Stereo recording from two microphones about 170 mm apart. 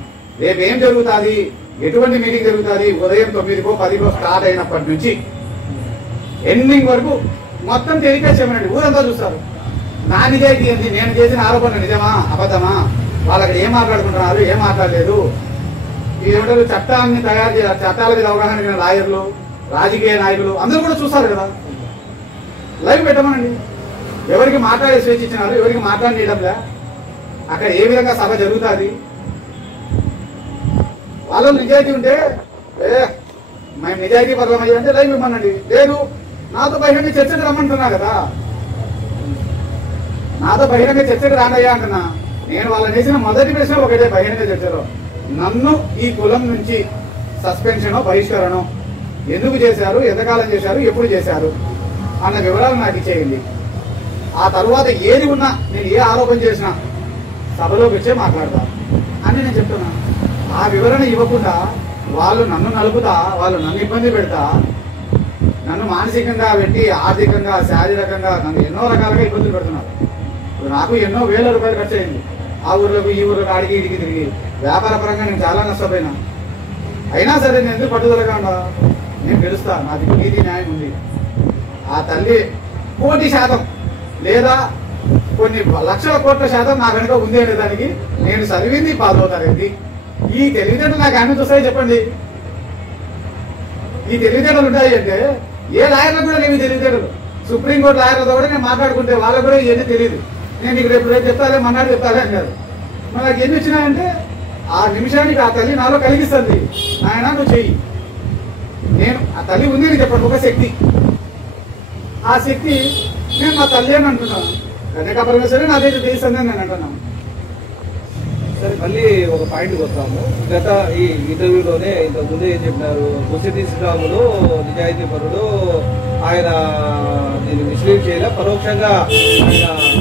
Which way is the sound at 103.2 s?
20° left (ahead or behind).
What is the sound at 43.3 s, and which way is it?
A woman's voice, 20° left (ahead or behind).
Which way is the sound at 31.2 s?
20° left (ahead or behind).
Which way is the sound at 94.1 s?
20° left (ahead or behind).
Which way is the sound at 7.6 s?
20° left (ahead or behind).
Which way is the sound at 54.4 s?
20° left (ahead or behind).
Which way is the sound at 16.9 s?
20° left (ahead or behind).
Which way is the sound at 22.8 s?
20° left (ahead or behind).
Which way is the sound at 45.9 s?
20° left (ahead or behind).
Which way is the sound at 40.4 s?
20° left (ahead or behind).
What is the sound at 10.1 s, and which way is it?
A man's voice, 20° left (ahead or behind).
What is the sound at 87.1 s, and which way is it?
A man's voice, 20° left (ahead or behind).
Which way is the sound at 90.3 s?
20° left (ahead or behind).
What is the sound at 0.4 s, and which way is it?
A man's voice, 20° left (ahead or behind).